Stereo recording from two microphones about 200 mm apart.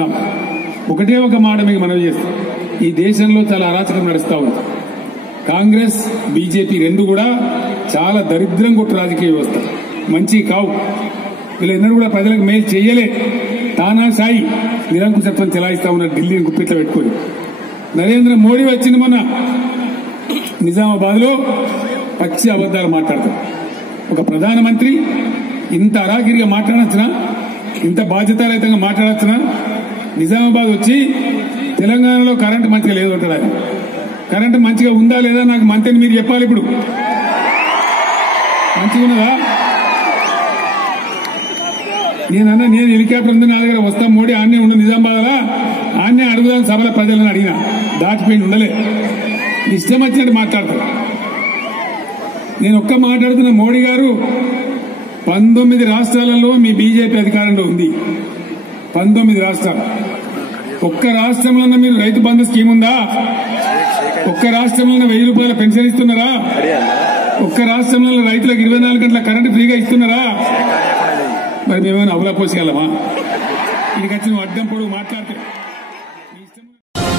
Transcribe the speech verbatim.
ఒకటే ఒక మాట మీకు మనవి చేస్తాం, ఈ దేశంలో చాలా అరాచకం నడుస్తా ఉంది. కాంగ్రెస్ బీజేపీ రెండు కూడా చాలా దరిద్రం కొట్టు రాజకీయ వ్యవస్థ, మంచి కావు. వీళ్ళందరూ కూడా ప్రజలకు మేలు చేయలే, తానాశాయి నిరంకుశత్వం చెలాయిస్తా ఉన్నారు ఢిల్లీని గుప్పిట్లో పెట్టుకుని. నరేంద్ర మోడీ వచ్చింది మొన్న నిజామాబాద్ లో, పచ్చి అబద్దాలు మాట్లాడతారు. ఒక ప్రధానమంత్రి ఇంత అరాగిరిగా మాట్లాడచ్చునా, ఇంత బాధ్యతారహితంగా మాట్లాడచ్చునా? నిజామాబాద్ వచ్చి తెలంగాణలో కరెంటు మంచిగా లేదు అంటాడు ఆయన. కరెంటు మంచిగా ఉందా లేదా నాకు మంత్రిని మీరు చెప్పాలి. ఇప్పుడు మంచిగా ఉన్నదా? నేనన్నా నేను హెలికాప్టర్ ఉంది నా దగ్గర, వస్తా మోడీ ఆన్నే ఉండు నిజామాబాద్లా, ఆన్నే అడుగుదాం సభల ప్రజలను అడిగినా, దాటిపోయి ఉండలే. ఇష్టం వచ్చినట్టు మాట్లాడతారు. నేను ఒక్క మాట్లాడుతున్న మోడీ గారు, పంతొమ్మిది రాష్ట్రాలలో మీ బీజేపీ అధికారంలో ఉంది. పంతొమ్మిది రాష్ట్రాలు. ఒక్క రాష్ట్రంలో మీరు రైతు బంధు స్కీమ్ ఉందా? ఒక్క రాష్ట్రంలో వెయ్యి రూపాయల పెన్షన్ ఇస్తున్నారా? ఒక్క రాష్ట్రంలో రైతులకు ఇరవై నాలుగు గంటల కరెంటు ఫ్రీగా ఇస్తున్నారా? మరి మేమేమైనా అవలా పోసేయాలమా? ఇది వచ్చిన అడ్డం పొడుగు మాట్లాడితే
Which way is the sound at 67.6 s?
65° right (ahead or behind).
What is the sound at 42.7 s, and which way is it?
A man's voice, 60° right (ahead or behind).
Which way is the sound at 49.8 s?
60° right (ahead or behind).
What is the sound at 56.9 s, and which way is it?
A man's voice, 50° right (ahead or behind).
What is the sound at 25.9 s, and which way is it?
A man's voice, 65° right (ahead or behind).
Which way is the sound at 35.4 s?
60° right (ahead or behind).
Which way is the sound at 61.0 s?
55° right (ahead or behind).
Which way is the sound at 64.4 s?
60° right (ahead or behind).